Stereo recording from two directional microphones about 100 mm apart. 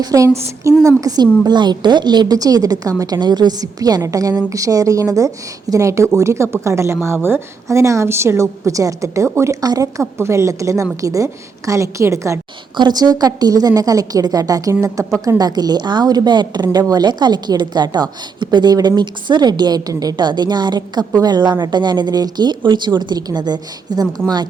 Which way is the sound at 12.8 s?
45° right (ahead or behind).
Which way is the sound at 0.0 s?
35° right (ahead or behind).